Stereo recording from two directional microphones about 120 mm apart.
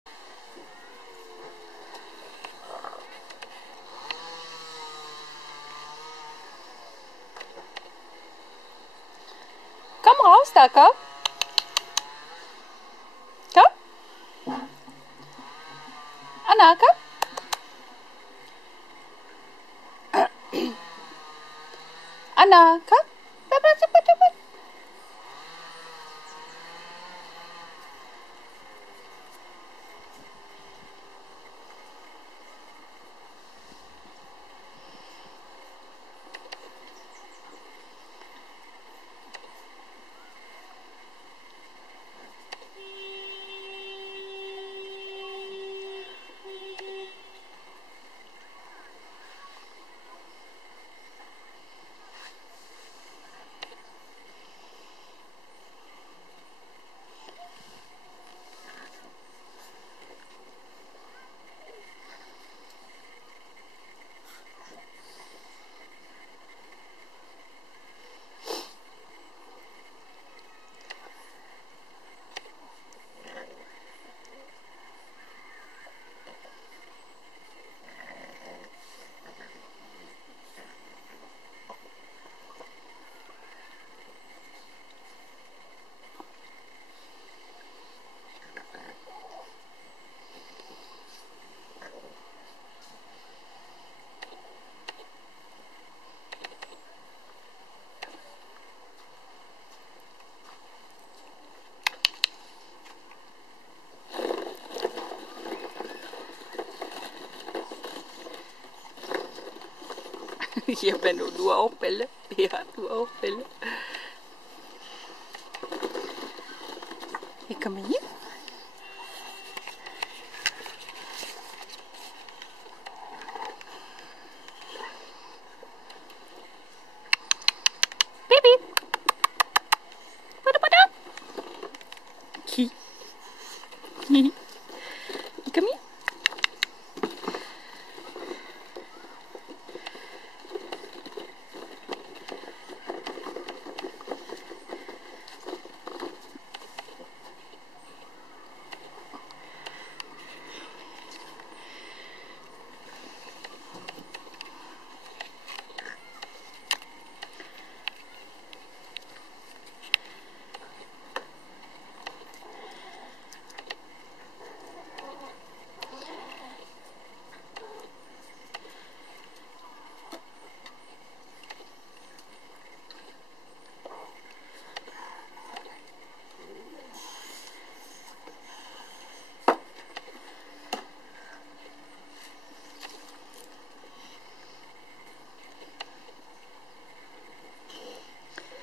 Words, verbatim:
Komm raus da, komm. Komm. Anna, komm. Anna, komm. Hier, Benno, du auch Bälle? Ja, du auch Bälle. Hier, komm mal hier. Baby. Warte, warte. Hi. Hi. Komm hier.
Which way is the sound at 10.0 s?
5° left (ahead or behind).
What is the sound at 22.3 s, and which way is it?
Music, centre (ahead or behind).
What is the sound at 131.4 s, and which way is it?
Bird, centre (ahead or behind).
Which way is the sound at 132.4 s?
10° left (ahead or behind).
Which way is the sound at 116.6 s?
20° left (ahead or behind).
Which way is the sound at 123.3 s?
10° right (ahead or behind).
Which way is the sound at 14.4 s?
5° right (ahead or behind).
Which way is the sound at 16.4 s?
Centre (ahead or behind).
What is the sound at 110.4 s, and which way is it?
Speech, 5° left (ahead or behind).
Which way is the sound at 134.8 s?
Centre (ahead or behind).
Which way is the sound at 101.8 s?
Centre (ahead or behind).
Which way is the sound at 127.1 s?
10° right (ahead or behind).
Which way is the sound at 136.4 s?
5° right (ahead or behind).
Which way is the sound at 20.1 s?
Centre (ahead or behind).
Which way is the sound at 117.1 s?
Centre (ahead or behind).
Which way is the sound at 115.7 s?
20° left (ahead or behind).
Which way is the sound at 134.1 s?
5° left (ahead or behind).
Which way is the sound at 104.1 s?
15° left (ahead or behind).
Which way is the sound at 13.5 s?
Centre (ahead or behind).